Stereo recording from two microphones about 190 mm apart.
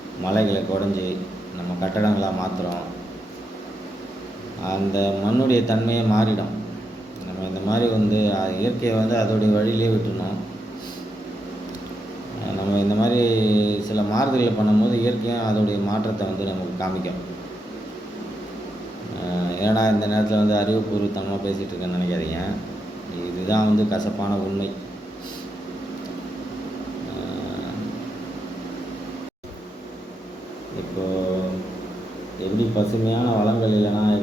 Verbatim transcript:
மலைகளை குடஞ்சி நம்ம கட்டடங்களாக மாற்றுறோம். அந்த மண்ணுடைய தன்மையே மாறிடும். நம்ம இந்த மாதிரி வந்து இயற்கையை வந்து அதோடைய வழியிலே விட்டுணும். நம்ம இந்த மாதிரி சில மாறுதல்களை பண்ணும்போது இயற்கையும் அதோடைய மாற்றத்தை வந்து நமக்கு காமிக்கும். ஏன்னா இந்த நேரத்தில் வந்து அறிவுபூர்வத்தனமாக பேசிகிட்டு இருக்கேன்னு நினைக்காதீங்க. இதுதான் வந்து கசப்பான உண்மை. இப்போது எப்படி பசுமையான வளங்கள் இல்லைன்னா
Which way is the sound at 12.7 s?
20° left (ahead or behind).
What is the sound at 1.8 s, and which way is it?
A man's voice, 15° left (ahead or behind).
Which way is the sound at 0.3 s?
15° left (ahead or behind).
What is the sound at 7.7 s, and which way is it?
A man's voice, 15° left (ahead or behind).